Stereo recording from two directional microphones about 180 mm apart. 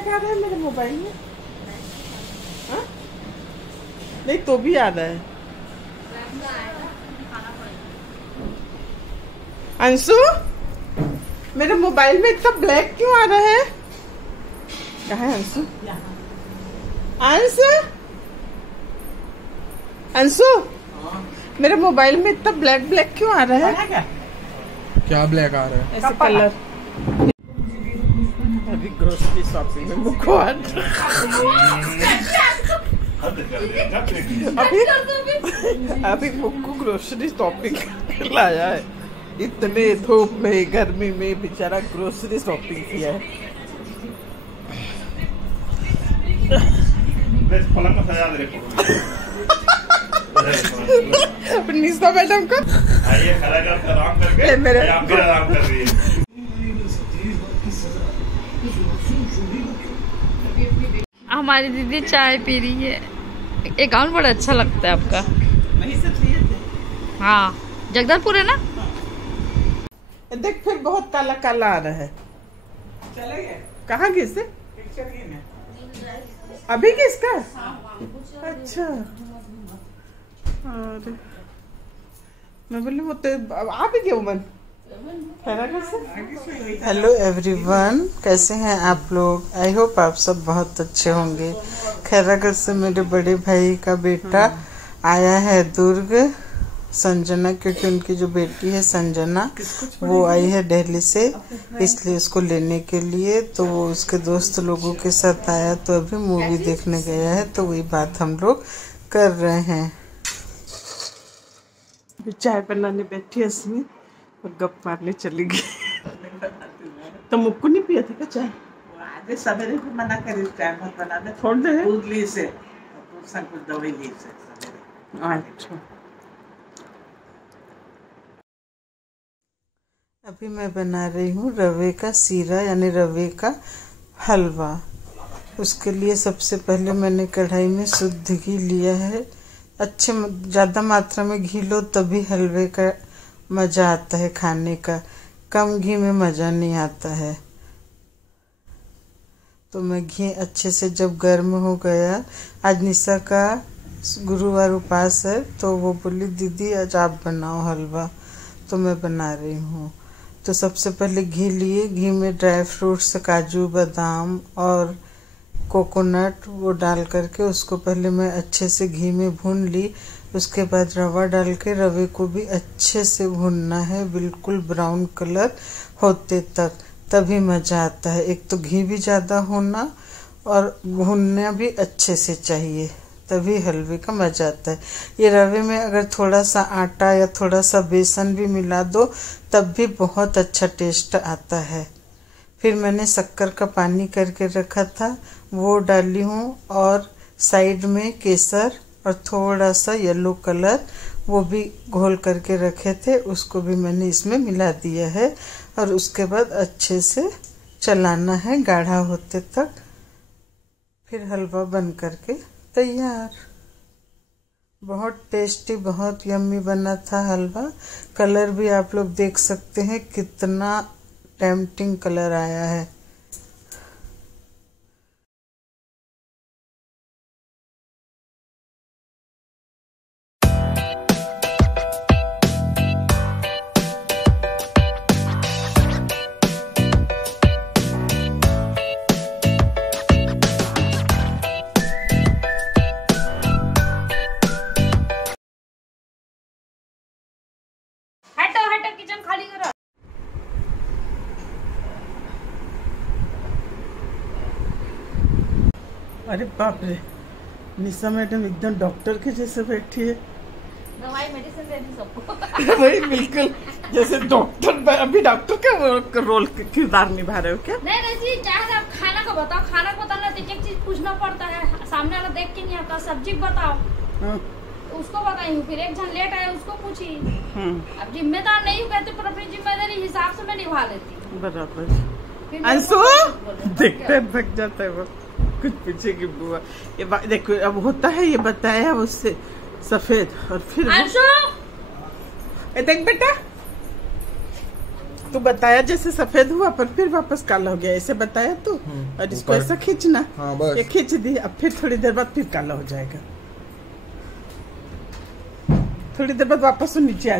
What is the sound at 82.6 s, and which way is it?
A woman's voice, 5° right (ahead or behind).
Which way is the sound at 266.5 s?
15° left (ahead or behind).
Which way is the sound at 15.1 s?
5° left (ahead or behind).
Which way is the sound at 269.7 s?
Centre (ahead or behind).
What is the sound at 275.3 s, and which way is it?
Speech, centre (ahead or behind).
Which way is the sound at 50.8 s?
5° right (ahead or behind).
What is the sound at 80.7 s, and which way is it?
Speech, 15° right (ahead or behind).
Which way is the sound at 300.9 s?
20° right (ahead or behind).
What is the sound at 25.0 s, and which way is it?
A man's voice, 55° right (ahead or behind).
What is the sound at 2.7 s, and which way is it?
Vehicle, 35° left (ahead or behind).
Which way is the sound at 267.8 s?
10° right (ahead or behind).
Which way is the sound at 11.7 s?
Centre (ahead or behind).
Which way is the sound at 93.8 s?
5° right (ahead or behind).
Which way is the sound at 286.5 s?
Centre (ahead or behind).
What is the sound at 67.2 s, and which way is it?
Speech, centre (ahead or behind).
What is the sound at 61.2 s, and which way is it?
A woman's voice, 10° right (ahead or behind).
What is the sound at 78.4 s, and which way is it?
Speech, 15° right (ahead or behind).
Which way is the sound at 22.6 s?
5° left (ahead or behind).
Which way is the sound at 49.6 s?
20° right (ahead or behind).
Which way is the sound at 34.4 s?
Centre (ahead or behind).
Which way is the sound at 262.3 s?
10° right (ahead or behind).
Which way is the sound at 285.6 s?
10° left (ahead or behind).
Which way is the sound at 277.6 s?
Centre (ahead or behind).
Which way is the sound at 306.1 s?
15° right (ahead or behind).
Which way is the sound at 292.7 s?
15° right (ahead or behind).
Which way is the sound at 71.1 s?
15° right (ahead or behind).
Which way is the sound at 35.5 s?
15° right (ahead or behind).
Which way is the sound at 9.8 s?
Centre (ahead or behind).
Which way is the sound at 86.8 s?
10° right (ahead or behind).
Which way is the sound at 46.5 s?
5° right (ahead or behind).